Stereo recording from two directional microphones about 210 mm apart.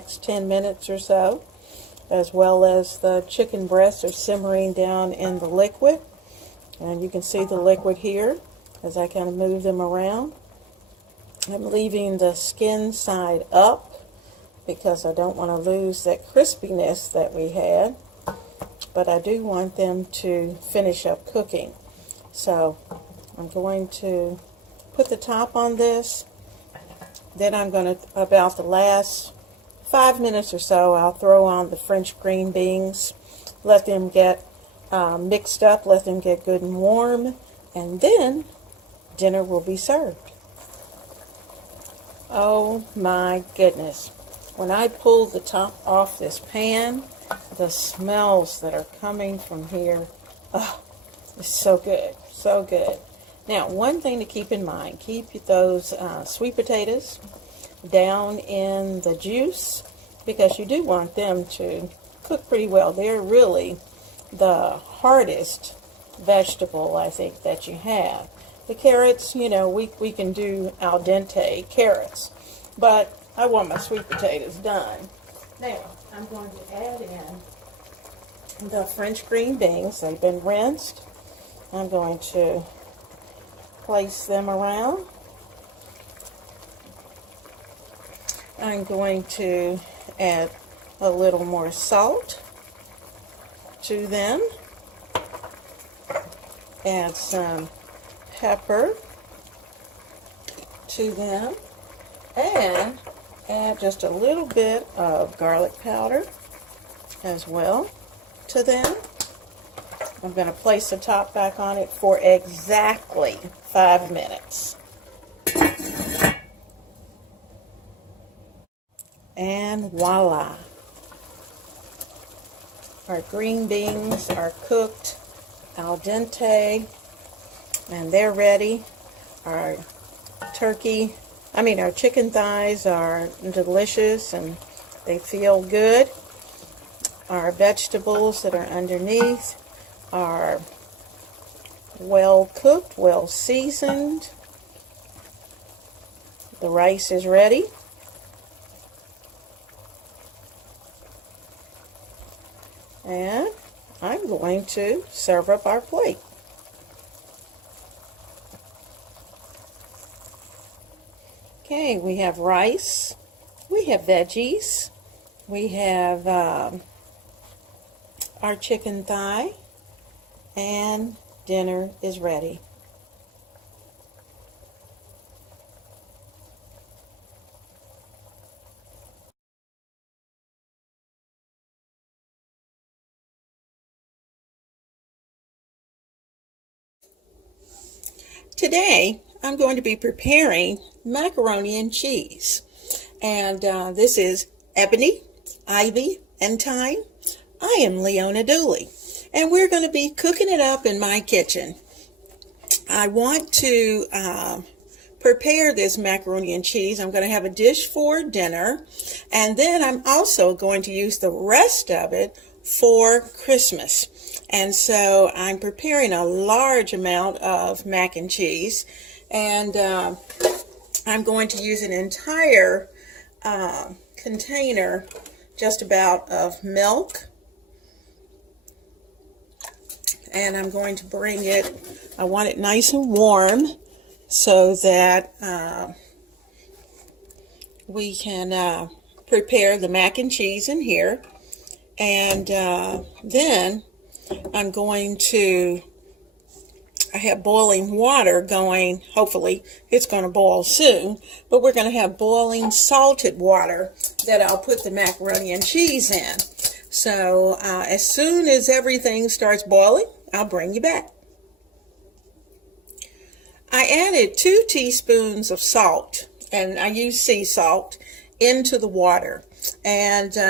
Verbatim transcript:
next ten minutes or so, as well as the chicken breasts are simmering down in the liquid. And you can see the liquid here as I kind of move them around. I'm leaving the skin side up because I don't want to lose that crispiness that we had, but I do want them to finish up cooking. So I'm going to put the top on this. Then I'm going to, about the last five minutes or so, I'll throw on the French green beans, let them get uh, mixed up, let them get good and warm, and then dinner will be served. Oh my goodness. When I pulled the top off this pan, the smells that are coming from here, oh, it's so good, so good. Now, one thing to keep in mind, keep those uh, sweet potatoes down in the juice because you do want them to cook pretty well. They're really the hardest vegetable, I think, that you have. The carrots, you know, we, we can do al dente carrots, but I want my sweet potatoes done. Now, I'm going to add in the French green beans. They've been rinsed. I'm going to place them around. I'm going to add a little more salt to them. Add some pepper to them. And add just a little bit of garlic powder as well to them. I'm going to place the top back on it for exactly five minutes. And voila! Our green beans are cooked al dente and they're ready. Our turkey, I mean our chicken thighs are delicious and they feel good. Our vegetables that are underneath are well cooked, well seasoned. The rice is ready. And I'm going to serve up our plate. Okay, we have rice, we have veggies, we have um, our chicken thigh, and dinner is ready. Today, I'm going to be preparing macaroni and cheese. And uh, this is Ebony, Ivy, and Thyme. I am Leona Dooley. And we're going to be cooking it up in my kitchen. I want to uh, prepare this macaroni and cheese. I'm going to have a dish for dinner. And then I'm also going to use the rest of it for Christmas. And so I'm preparing a large amount of mac and cheese, and uh, I'm going to use an entire uh, container just about of milk, and I'm going to bring it, I want it nice and warm so that uh, we can uh, prepare the mac and cheese in here. And uh, then I'm going to, I have boiling water going, hopefully it's going to boil soon, but we're going to have boiling salted water that I'll put the macaroni and cheese in. So uh, as soon as everything starts boiling, I'll bring you back. I added two teaspoons of salt, and I use sea salt, into the water. And uh,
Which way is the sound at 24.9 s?
40° right (ahead or behind).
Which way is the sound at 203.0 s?
35° right (ahead or behind).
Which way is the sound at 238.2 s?
35° right (ahead or behind).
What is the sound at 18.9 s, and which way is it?
Speech, 40° right (ahead or behind).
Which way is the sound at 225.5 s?
50° right (ahead or behind).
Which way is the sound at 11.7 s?
40° right (ahead or behind).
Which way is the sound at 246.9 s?
40° right (ahead or behind).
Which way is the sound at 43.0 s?
40° right (ahead or behind).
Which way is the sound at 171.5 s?
35° right (ahead or behind).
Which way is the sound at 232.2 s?
35° right (ahead or behind).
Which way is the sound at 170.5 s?
50° right (ahead or behind).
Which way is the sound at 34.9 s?
35° right (ahead or behind).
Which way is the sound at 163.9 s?
45° right (ahead or behind).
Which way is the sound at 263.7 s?
40° right (ahead or behind).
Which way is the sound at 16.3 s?
40° right (ahead or behind).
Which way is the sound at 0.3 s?
30° right (ahead or behind).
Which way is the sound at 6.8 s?
30° right (ahead or behind).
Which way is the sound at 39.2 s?
35° right (ahead or behind).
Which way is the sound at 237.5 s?
Centre (ahead or behind).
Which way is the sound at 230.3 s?
50° right (ahead or behind).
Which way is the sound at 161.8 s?
40° right (ahead or behind).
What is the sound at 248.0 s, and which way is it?
Speech, 35° right (ahead or behind).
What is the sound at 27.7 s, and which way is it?
A woman's voice, 35° right (ahead or behind).